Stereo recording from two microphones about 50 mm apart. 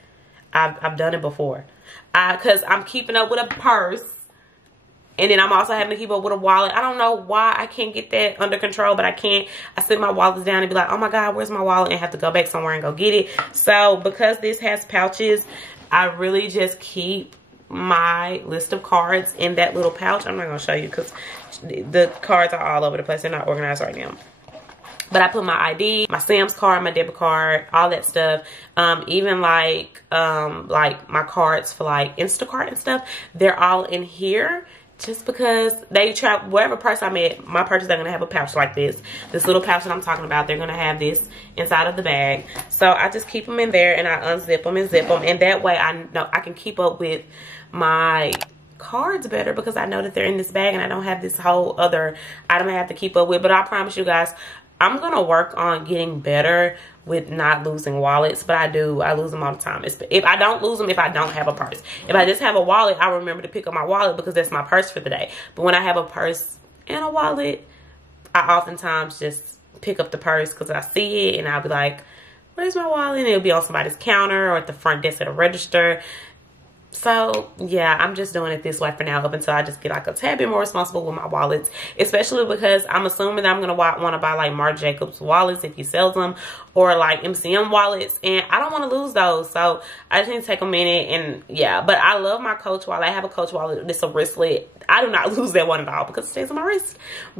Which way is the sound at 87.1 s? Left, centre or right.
Right.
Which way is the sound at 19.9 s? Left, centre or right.
Centre.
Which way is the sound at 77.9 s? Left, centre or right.
Right.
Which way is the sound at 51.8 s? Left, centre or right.
Centre.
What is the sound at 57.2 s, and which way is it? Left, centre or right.
Speech, right.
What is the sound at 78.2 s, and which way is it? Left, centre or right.
Speech, right.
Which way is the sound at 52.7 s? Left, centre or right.
Centre.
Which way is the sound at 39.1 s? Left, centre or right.
Right.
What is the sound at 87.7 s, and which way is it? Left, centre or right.
Speech, centre.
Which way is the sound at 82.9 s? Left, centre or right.
Centre.